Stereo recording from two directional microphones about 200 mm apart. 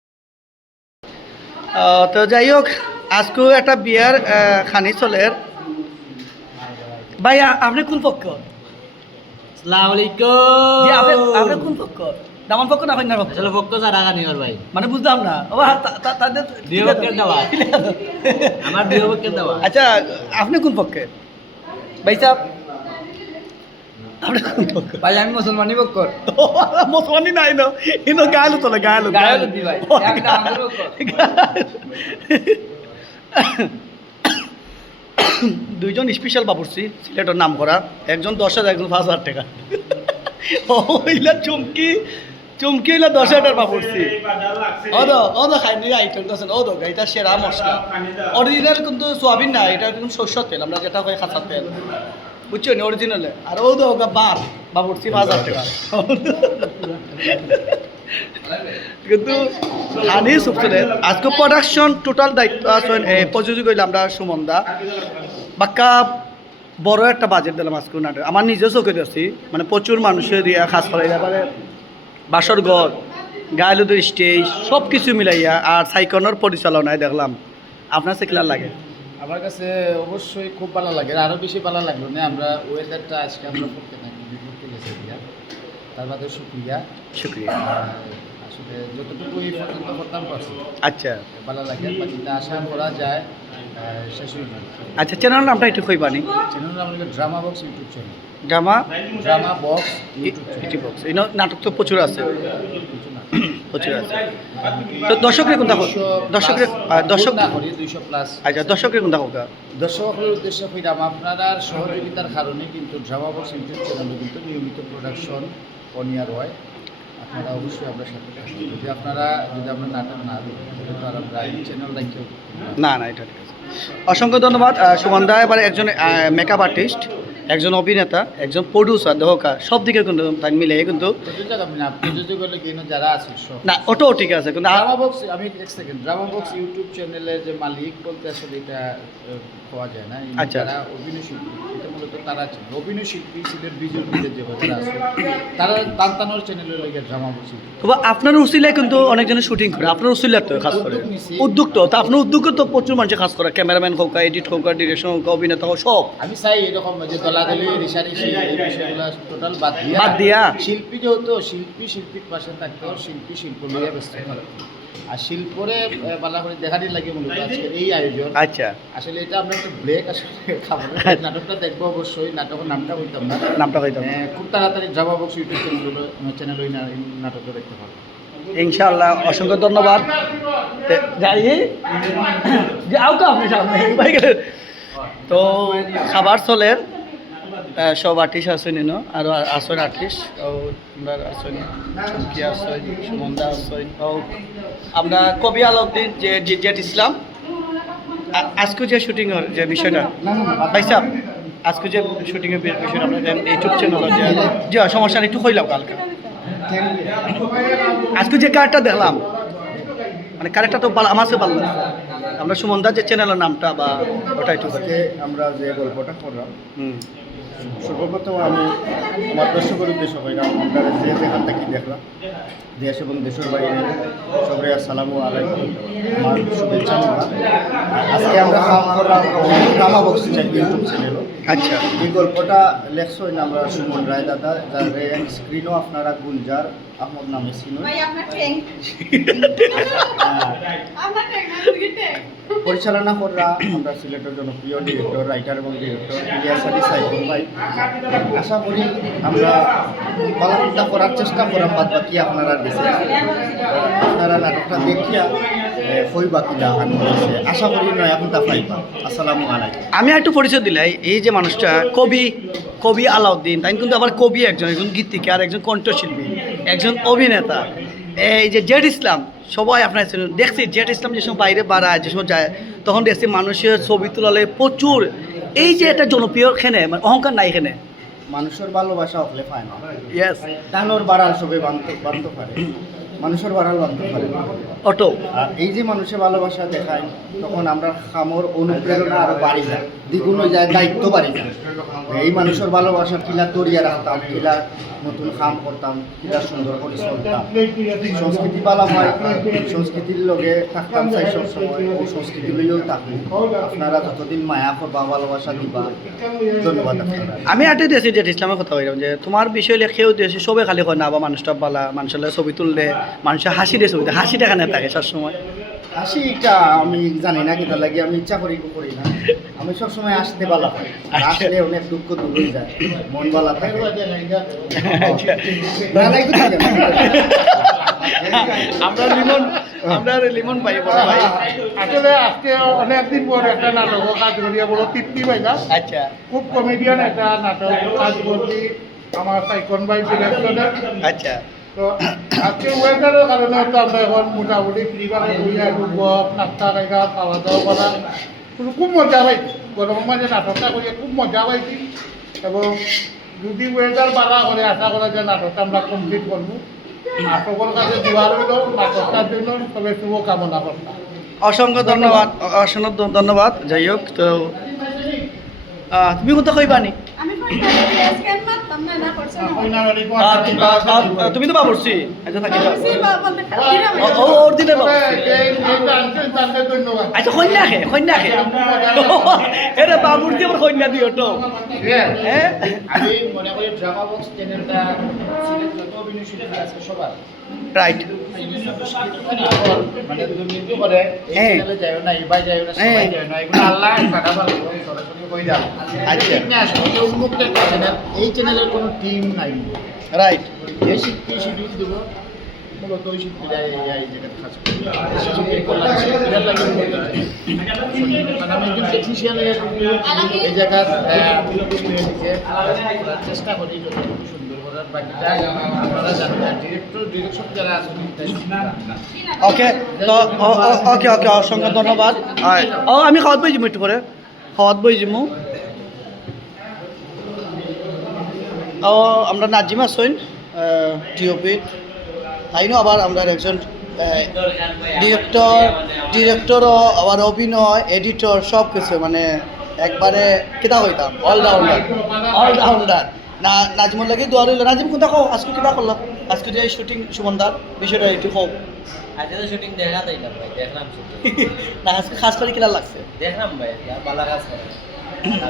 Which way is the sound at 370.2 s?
10° right (ahead or behind).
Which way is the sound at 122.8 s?
5° right (ahead or behind).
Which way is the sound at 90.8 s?
10° right (ahead or behind).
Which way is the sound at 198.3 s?
Centre (ahead or behind).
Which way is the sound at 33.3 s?
5° right (ahead or behind).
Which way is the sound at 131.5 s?
20° right (ahead or behind).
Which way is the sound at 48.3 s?
15° left (ahead or behind).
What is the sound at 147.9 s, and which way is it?
A man's voice, 10° right (ahead or behind).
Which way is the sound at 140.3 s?
10° right (ahead or behind).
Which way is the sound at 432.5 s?
25° right (ahead or behind).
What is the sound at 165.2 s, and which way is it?
A man's voice, 20° right (ahead or behind).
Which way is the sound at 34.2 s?
5° right (ahead or behind).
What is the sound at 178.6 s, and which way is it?
A man's voice, 10° right (ahead or behind).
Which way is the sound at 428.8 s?
15° right (ahead or behind).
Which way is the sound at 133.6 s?
5° right (ahead or behind).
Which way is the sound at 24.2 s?
20° right (ahead or behind).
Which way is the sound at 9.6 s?
15° right (ahead or behind).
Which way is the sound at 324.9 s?
5° right (ahead or behind).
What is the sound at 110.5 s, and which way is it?
A man's voice, 20° right (ahead or behind).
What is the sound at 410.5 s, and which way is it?
Speech, 20° right (ahead or behind).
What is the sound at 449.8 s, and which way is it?
A man's voice, 20° right (ahead or behind).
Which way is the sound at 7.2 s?
5° right (ahead or behind).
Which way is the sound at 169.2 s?
20° right (ahead or behind).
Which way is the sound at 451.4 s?
25° right (ahead or behind).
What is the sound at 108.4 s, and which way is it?
A man's voice, 5° right (ahead or behind).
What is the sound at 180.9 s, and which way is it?
Speech, 5° right (ahead or behind).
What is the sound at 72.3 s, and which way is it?
A man's voice, 10° right (ahead or behind).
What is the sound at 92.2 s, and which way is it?
Speech, 25° right (ahead or behind).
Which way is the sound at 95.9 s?
5° right (ahead or behind).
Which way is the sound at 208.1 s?
10° right (ahead or behind).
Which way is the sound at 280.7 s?
20° right (ahead or behind).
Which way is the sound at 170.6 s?
10° right (ahead or behind).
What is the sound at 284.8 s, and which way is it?
A man's voice, 5° right (ahead or behind).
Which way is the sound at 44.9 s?
15° left (ahead or behind).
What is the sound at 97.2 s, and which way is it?
A man's voice, 20° right (ahead or behind).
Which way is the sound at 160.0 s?
10° right (ahead or behind).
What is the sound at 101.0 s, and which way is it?
A man's voice, 10° right (ahead or behind).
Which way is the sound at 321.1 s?
10° right (ahead or behind).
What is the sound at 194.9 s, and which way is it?
A man's voice, 10° left (ahead or behind).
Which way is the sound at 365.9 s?
Centre (ahead or behind).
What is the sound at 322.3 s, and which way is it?
A man's voice, 10° right (ahead or behind).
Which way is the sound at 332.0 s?
15° right (ahead or behind).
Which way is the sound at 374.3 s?
15° right (ahead or behind).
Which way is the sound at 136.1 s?
15° right (ahead or behind).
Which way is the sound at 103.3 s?
5° right (ahead or behind).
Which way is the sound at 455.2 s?
25° right (ahead or behind).